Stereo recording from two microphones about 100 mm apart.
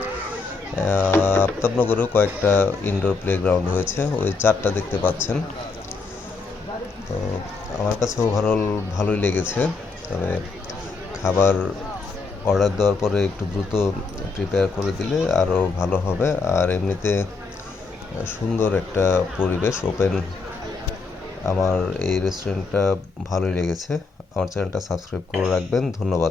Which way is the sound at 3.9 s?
20° left (ahead or behind).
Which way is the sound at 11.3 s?
15° left (ahead or behind).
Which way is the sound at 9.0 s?
15° left (ahead or behind).